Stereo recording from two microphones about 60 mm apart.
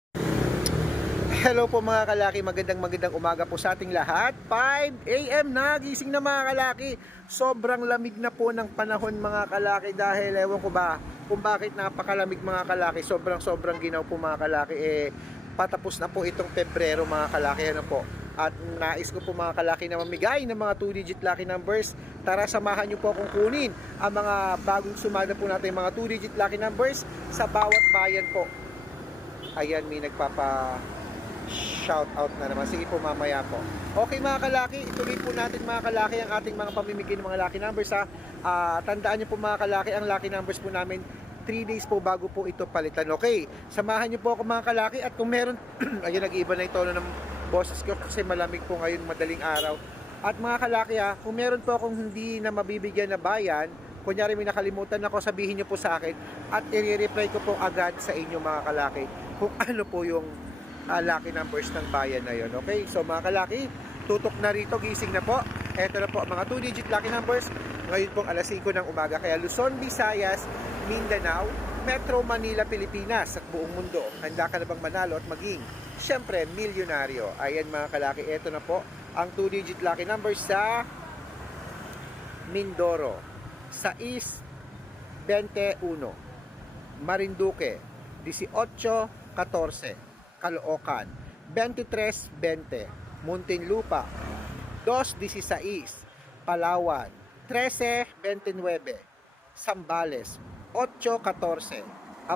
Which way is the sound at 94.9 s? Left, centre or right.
Right.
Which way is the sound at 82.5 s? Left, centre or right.
Right.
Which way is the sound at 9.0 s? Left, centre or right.
Right.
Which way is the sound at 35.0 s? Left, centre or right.
Right.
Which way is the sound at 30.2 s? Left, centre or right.
Right.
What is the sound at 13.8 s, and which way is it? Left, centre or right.
Speech, right.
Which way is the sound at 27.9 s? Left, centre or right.
Right.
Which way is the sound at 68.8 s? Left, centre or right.
Right.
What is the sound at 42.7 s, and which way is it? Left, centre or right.
Speech, centre.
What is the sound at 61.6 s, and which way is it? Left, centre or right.
Speech, right.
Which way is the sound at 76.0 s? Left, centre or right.
Right.